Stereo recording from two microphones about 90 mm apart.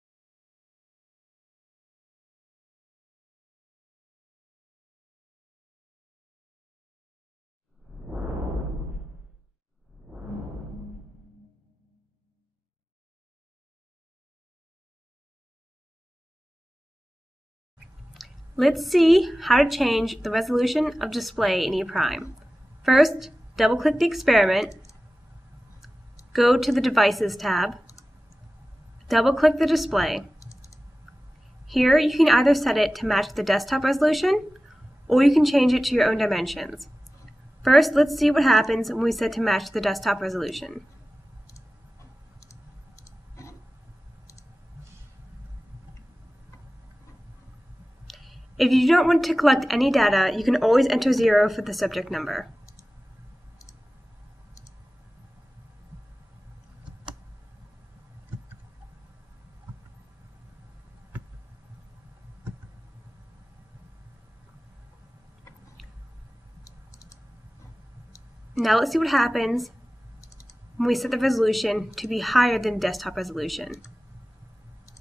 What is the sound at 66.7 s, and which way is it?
Typing, 35° left (ahead or behind).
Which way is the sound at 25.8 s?
Centre (ahead or behind).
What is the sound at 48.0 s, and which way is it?
A woman's voice, centre (ahead or behind).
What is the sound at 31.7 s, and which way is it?
A woman's voice, centre (ahead or behind).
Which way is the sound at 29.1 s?
Centre (ahead or behind).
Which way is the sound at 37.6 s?
Centre (ahead or behind).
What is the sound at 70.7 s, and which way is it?
A woman's voice, centre (ahead or behind).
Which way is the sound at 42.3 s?
35° left (ahead or behind).